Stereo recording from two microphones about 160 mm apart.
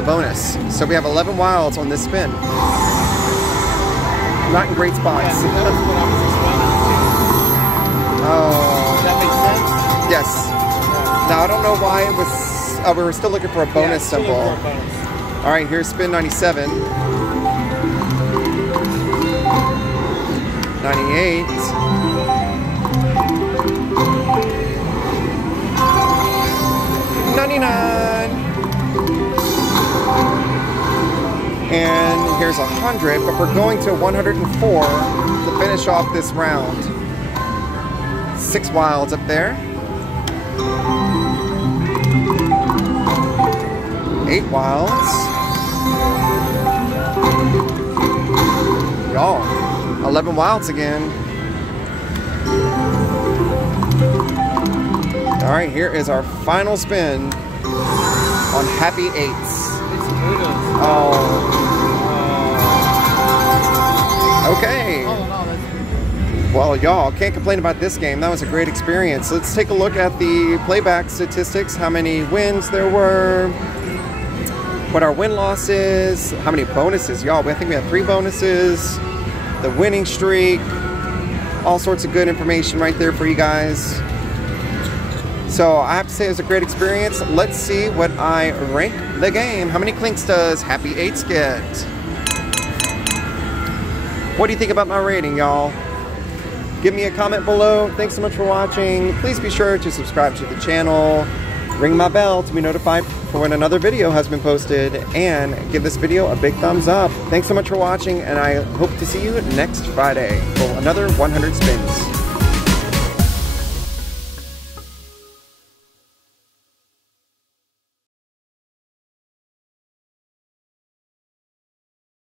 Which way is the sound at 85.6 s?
5° right (ahead or behind).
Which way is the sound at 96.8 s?
5° left (ahead or behind).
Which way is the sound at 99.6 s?
Centre (ahead or behind).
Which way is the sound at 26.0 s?
20° left (ahead or behind).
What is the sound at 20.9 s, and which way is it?
Speech, centre (ahead or behind).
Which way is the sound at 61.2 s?
20° left (ahead or behind).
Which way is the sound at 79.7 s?
Centre (ahead or behind).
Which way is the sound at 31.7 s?
Centre (ahead or behind).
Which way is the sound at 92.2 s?
Centre (ahead or behind).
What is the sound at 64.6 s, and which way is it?
Music, centre (ahead or behind).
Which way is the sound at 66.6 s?
Centre (ahead or behind).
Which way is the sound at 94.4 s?
Centre (ahead or behind).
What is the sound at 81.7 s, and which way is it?
Speech, 5° right (ahead or behind).